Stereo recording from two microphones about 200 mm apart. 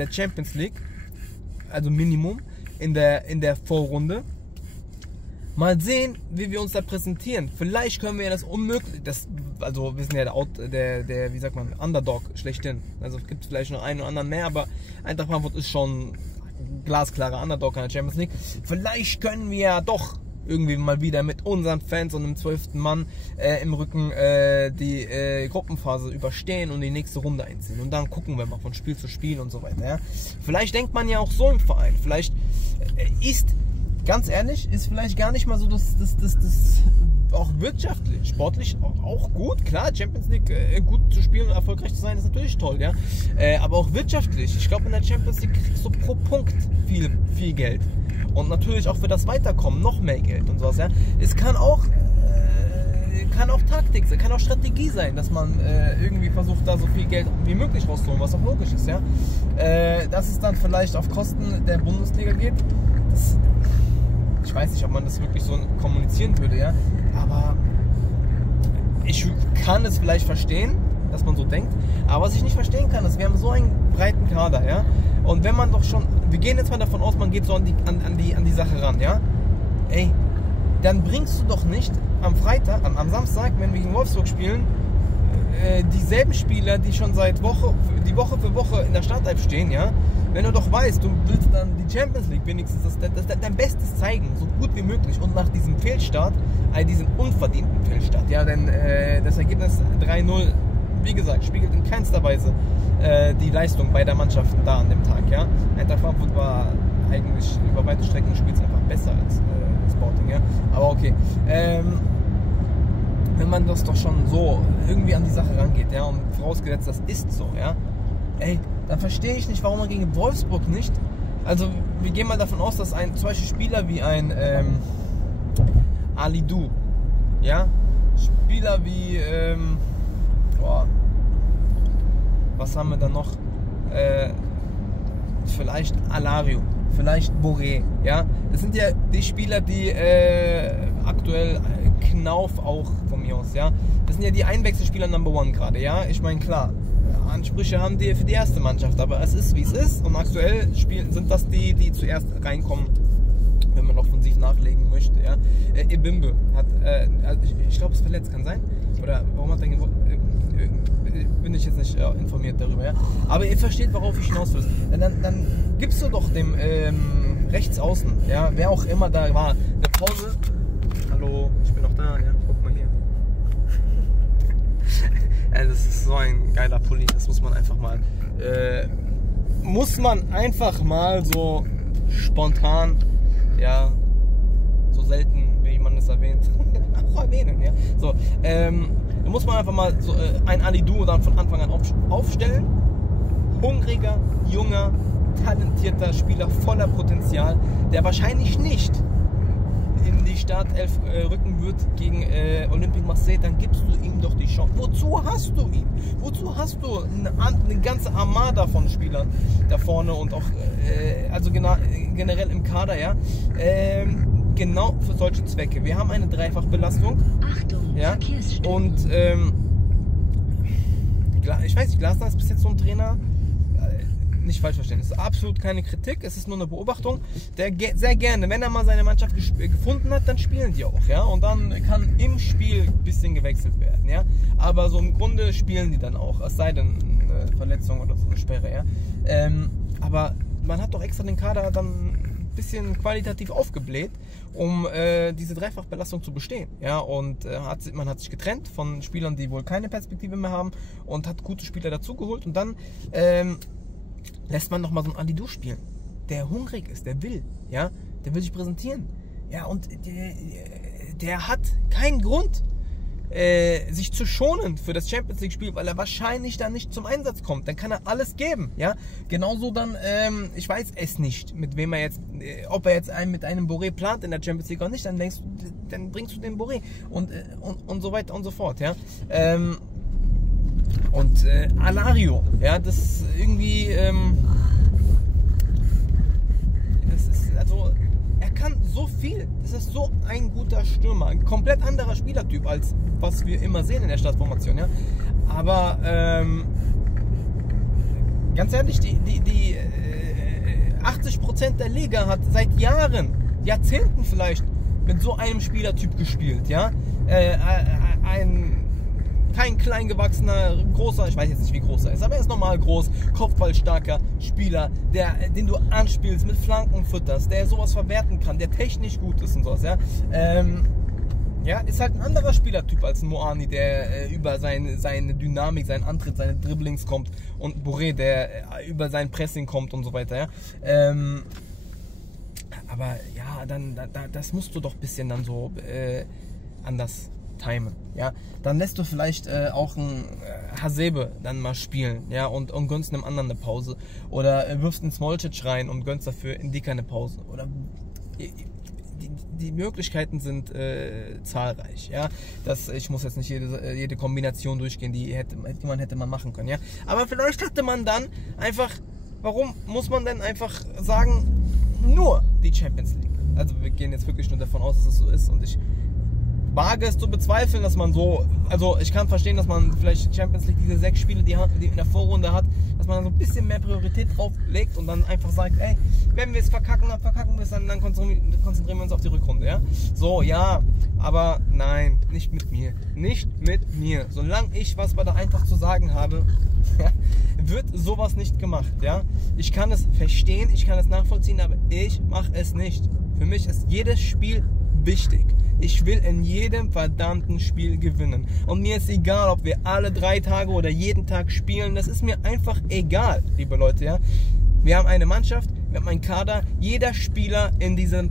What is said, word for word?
der Champions League, also Minimum, in der, in der Vorrunde. Mal sehen, wie wir uns da präsentieren. Vielleicht können wir ja das unmöglich, das, also wir sind ja der, der, der, wie sagt man, Underdog schlechthin. Also es gibt vielleicht noch einen oder anderen mehr, aber Eintracht Frankfurt ist schon glasklarer Underdog in der Champions League. Vielleicht können wir ja doch irgendwie mal wieder mit unseren Fans und dem zwölften Mann äh, im Rücken äh, die äh, Gruppenphase überstehen und die nächste Runde einziehen. Und dann gucken wir mal von Spiel zu Spiel und so weiter. Ja? Vielleicht denkt man ja auch so im Verein. Vielleicht äh, ist, ganz ehrlich, ist vielleicht gar nicht mal so das, das, das, das auch wirtschaftlich, sportlich auch, auch gut. Klar, Champions League äh, gut zu spielen und erfolgreich zu sein, ist natürlich toll. Ja? Äh, aber auch wirtschaftlich. Ich glaube, in der Champions League kriegst du pro Punkt viel, viel Geld. Und natürlich auch für das Weiterkommen noch mehr Geld und sowas. Ja. Es kann auch, äh, kann auch Taktik sein, kann auch Strategie sein, dass man äh, irgendwie versucht, da so viel Geld wie möglich rauszuholen, was auch logisch ist. Ja. Äh, dass es dann vielleicht auf Kosten der Bundesliga geht, das, ich weiß nicht, ob man das wirklich so kommunizieren würde, ja. Aber ich kann es vielleicht verstehen, dass man so denkt. Aber was ich nicht verstehen kann, ist, wir haben so einen breiten Kader, ja. Und wenn man doch schon, wir gehen jetzt mal davon aus, man geht so an die, an, an die, an die Sache ran, ja. Ey, dann bringst du doch nicht am Freitag, am, am Samstag, wenn wir gegen Wolfsburg spielen, äh, dieselben Spieler, die schon seit Woche, die Woche für Woche in der Startelf stehen, ja. Wenn du doch weißt, du willst dann die Champions League wenigstens das, das, das, dein Bestes zeigen, so gut wie möglich. Und nach diesem Fehlstart, äh, diesem unverdienten Fehlstart, ja, denn äh, das Ergebnis drei null, wie gesagt, spiegelt in keinster Weise äh, die Leistung beider Mannschaften da an dem Tag. Ja? Eintracht Frankfurt war eigentlich über weite Strecken des Spiels einfach besser als äh, Sporting. Ja? Aber okay, ähm, wenn man das doch schon so irgendwie an die Sache rangeht, ja, und vorausgesetzt, das ist so, ja, ey, dann verstehe ich nicht, warum man gegen Wolfsburg nicht, also wir gehen mal davon aus, dass ein, zum Beispiel Spieler wie ein ähm, Alidou, ja, Spieler wie, ähm, boah, was haben wir da noch? Äh, vielleicht Alario, vielleicht Boré, ja. Das sind ja die Spieler, die äh, aktuell Knauf auch von mir aus, ja. Das sind ja die Einwechselspieler Number One gerade, ja. Ich meine, klar, Ansprüche haben die für die erste Mannschaft, aber es ist, wie es ist. Und aktuell spielen, sind das die, die zuerst reinkommen, wenn man offensiv nachlegen möchte, ja. Äh, Ebimbe hat, äh, ich, ich glaube, es ist verletzt, kann sein? Oder warum hat er gewonnen? Bin ich jetzt nicht äh, informiert darüber, ja. Aber ihr versteht, worauf ich hinaus will. Dann, dann gibst du doch dem ähm, Rechtsaußen, ja, wer auch immer da war, eine Pause. Hallo, ich bin noch da, ja, guck mal hier. Ja, das ist so ein geiler Pulli, das muss man einfach mal, äh, muss man einfach mal so spontan, ja, so selten, wie man es erwähnt, auch erwähnen, ja. So, ähm, da muss man einfach mal so äh, ein Alidou dann von Anfang an auf, aufstellen. Hungriger, junger, talentierter Spieler voller Potenzial, der wahrscheinlich nicht in die Startelf äh, rücken wird gegen äh, Olympique Marseille. Dann gibst du ihm doch die Chance. Wozu hast du ihn? Wozu hast du eine ganze Armada von Spielern da vorne und auch äh, also generell im Kader, ja, ähm, genau für solche Zwecke. Wir haben eine Dreifachbelastung. Achtung, ja, und ähm, ich weiß nicht, Glasner ist bis jetzt so ein Trainer, nicht falsch verstehen, es ist absolut keine Kritik, es ist nur eine Beobachtung, der sehr gerne, wenn er mal seine Mannschaft gefunden hat, dann spielen die auch, ja, und dann kann im Spiel ein bisschen gewechselt werden, ja, aber so im Grunde spielen die dann auch, es sei denn eine Verletzung oder so eine Sperre, ja, ähm, aber man hat doch extra den Kader dann ein bisschen qualitativ aufgebläht, um äh, diese Dreifachbelastung zu bestehen, ja, und äh, hat, man hat sich getrennt von Spielern, die wohl keine Perspektive mehr haben und hat gute Spieler dazugeholt und dann ähm, lässt man nochmal so einen Alidou spielen, der hungrig ist, der will, ja, der will sich präsentieren, ja, und der, der hat keinen Grund, äh, sich zu schonen für das Champions League Spiel, weil er wahrscheinlich dann nicht zum Einsatz kommt, dann kann er alles geben, ja, genauso dann, ähm, ich weiß es nicht, mit wem er jetzt, äh, ob er jetzt einen mit einem Boré plant in der Champions League oder nicht, dann denkst du, dann bringst du den Boré und, äh, und, und so weiter und so fort, ja, ähm, und äh, Alario, ja, das irgendwie, ähm, das ist, also, er kann so viel, das ist so ein guter Stürmer, ein komplett anderer Spielertyp, als was wir immer sehen in der Startformation, ja, aber, ähm, ganz ehrlich, die, die, die äh, achtzig Prozent der Liga hat seit Jahren, Jahrzehnten vielleicht, mit so einem Spielertyp gespielt, ja, äh, ein, kein kleingewachsener, großer, ich weiß jetzt nicht, wie groß er ist, aber er ist normal groß, kopfballstarker Spieler, der, den du anspielst, mit Flanken fütterst, der sowas verwerten kann, der technisch gut ist und sowas, ja. Ähm, ja, ist halt ein anderer Spielertyp als Moani, der äh, über sein, seine Dynamik, seinen Antritt, seine Dribblings kommt und Boré, der äh, über sein Pressing kommt und so weiter, ja. Ähm, aber ja, dann, da, das musst du doch ein bisschen dann so äh, anders timen, ja, dann lässt du vielleicht äh, auch einen äh, Hasebe dann mal spielen, ja, und, und gönnst einem anderen eine Pause oder äh, wirfst einen Smolcic rein und gönnst dafür Indika eine Pause oder die, die, die Möglichkeiten sind äh, zahlreich, ja, das, ich muss jetzt nicht jede, jede Kombination durchgehen, die, hätte, die man hätte man machen können, ja, aber vielleicht hatte man dann einfach, warum muss man denn einfach sagen, nur die Champions League, also wir gehen jetzt wirklich nur davon aus, dass es so ist und ich wage es zu bezweifeln, dass man so, also ich kann verstehen, dass man vielleicht Champions League diese sechs Spiele, die, die in der Vorrunde hat, dass man dann so ein bisschen mehr Priorität drauf legt und dann einfach sagt, ey, wenn wir es verkacken, dann verkacken wir es, dann, dann konzentrieren wir uns auf die Rückrunde, ja. So, ja, aber nein, nicht mit mir, nicht mit mir. Solange ich was bei der Eintracht zu sagen habe, wird sowas nicht gemacht, ja. Ich kann es verstehen, ich kann es nachvollziehen, aber ich mache es nicht. Für mich ist jedes Spiel wichtig. Ich will in jedem verdammten Spiel gewinnen. Und mir ist egal, ob wir alle drei Tage oder jeden Tag spielen. Das ist mir einfach egal, liebe Leute. Ja? Wir haben eine Mannschaft, wir haben einen Kader. Jeder Spieler in diesem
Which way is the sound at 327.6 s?
5° left (ahead or behind).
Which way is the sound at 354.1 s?
5° left (ahead or behind).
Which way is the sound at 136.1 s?
5° left (ahead or behind).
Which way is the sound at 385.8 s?
5° left (ahead or behind).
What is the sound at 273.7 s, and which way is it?
Speech, centre (ahead or behind).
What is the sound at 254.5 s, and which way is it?
Speech, 5° left (ahead or behind).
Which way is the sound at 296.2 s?
5° left (ahead or behind).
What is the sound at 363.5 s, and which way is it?
Speech, 5° left (ahead or behind).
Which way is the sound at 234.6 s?
5° left (ahead or behind).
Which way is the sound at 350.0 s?
Centre (ahead or behind).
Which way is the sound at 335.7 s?
5° left (ahead or behind).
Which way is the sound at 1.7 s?
5° left (ahead or behind).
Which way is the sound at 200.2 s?
5° left (ahead or behind).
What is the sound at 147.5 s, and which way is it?
Speech, 5° left (ahead or behind).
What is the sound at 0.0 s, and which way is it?
Speech, 5° left (ahead or behind).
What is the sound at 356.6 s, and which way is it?
Speech, 5° left (ahead or behind).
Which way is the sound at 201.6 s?
30° right (ahead or behind).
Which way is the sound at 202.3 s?
Centre (ahead or behind).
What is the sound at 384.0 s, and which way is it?
Speech, centre (ahead or behind).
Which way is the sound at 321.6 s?
5° left (ahead or behind).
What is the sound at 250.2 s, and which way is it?
Speech, 5° left (ahead or behind).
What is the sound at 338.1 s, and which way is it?
Speech, 20° left (ahead or behind).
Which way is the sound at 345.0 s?
5° left (ahead or behind).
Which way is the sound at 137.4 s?
5° left (ahead or behind).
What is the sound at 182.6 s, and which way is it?
Speech, 15° left (ahead or behind).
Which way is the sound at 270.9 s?
5° left (ahead or behind).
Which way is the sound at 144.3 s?
5° left (ahead or behind).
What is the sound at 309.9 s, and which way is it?
Speech, 5° left (ahead or behind).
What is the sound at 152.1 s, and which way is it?
Speech, 5° left (ahead or behind).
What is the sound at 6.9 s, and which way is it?
Speech, 5° left (ahead or behind).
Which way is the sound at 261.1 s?
Centre (ahead or behind).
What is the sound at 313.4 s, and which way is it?
Speech, centre (ahead or behind).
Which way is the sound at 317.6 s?
5° left (ahead or behind).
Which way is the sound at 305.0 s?
5° left (ahead or behind).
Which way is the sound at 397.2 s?
5° left (ahead or behind).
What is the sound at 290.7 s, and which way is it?
Speech, centre (ahead or behind).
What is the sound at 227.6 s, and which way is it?
Speech, 5° left (ahead or behind).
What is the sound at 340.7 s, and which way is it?
Speech, centre (ahead or behind).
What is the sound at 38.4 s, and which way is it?
Speech, 5° left (ahead or behind).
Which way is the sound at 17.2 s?
5° left (ahead or behind).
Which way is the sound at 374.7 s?
Centre (ahead or behind).